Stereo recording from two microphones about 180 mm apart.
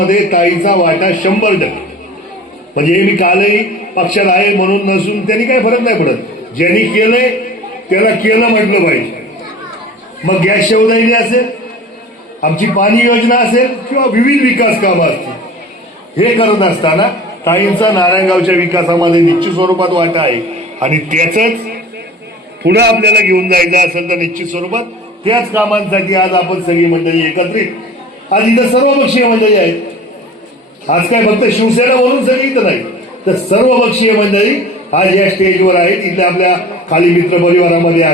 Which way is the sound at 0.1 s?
45° left (ahead or behind).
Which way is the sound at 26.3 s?
35° left (ahead or behind).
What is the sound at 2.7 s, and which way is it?
A man's voice, 45° left (ahead or behind).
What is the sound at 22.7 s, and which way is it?
A man's voice, 65° right (ahead or behind).